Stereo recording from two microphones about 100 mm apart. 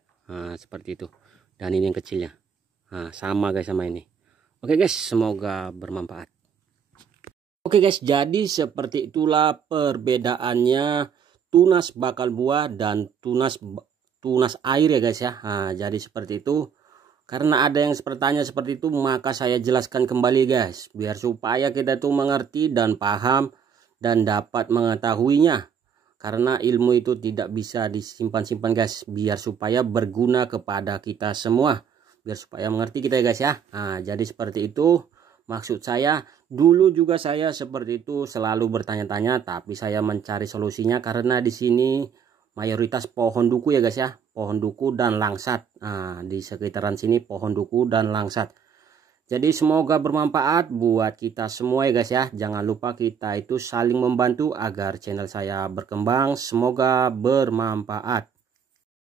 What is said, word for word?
Nah, seperti itu. Dan ini yang kecilnya. Nah, sama guys sama ini. Oke guys, semoga bermanfaat. Oke guys, jadi seperti itulah perbedaannya tunas bakal buah dan tunas tunas air ya guys ya. Nah, jadi seperti itu. Karena ada yang bertanya seperti itu, maka saya jelaskan kembali guys, biar supaya kita tuh mengerti dan paham dan dapat mengetahuinya. Karena ilmu itu tidak bisa disimpan-simpan guys, biar supaya berguna kepada kita semua, biar supaya mengerti kita ya guys ya. Nah, jadi seperti itu maksud saya. Dulu juga saya seperti itu, selalu bertanya-tanya, tapi saya mencari solusinya karena di sini mayoritas pohon duku ya guys ya, pohon duku dan langsat. Nah, di sekitaran sini pohon duku dan langsat. Jadi semoga bermanfaat buat kita semua ya guys ya. Jangan lupa kita itu saling membantu agar channel saya berkembang. Semoga bermanfaat.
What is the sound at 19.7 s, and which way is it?
Speech, 40° right (ahead or behind).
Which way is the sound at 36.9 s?
65° right (ahead or behind).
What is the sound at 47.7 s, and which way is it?
Speech, 45° right (ahead or behind).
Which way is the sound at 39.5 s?
40° right (ahead or behind).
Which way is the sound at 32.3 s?
40° right (ahead or behind).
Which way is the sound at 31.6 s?
50° right (ahead or behind).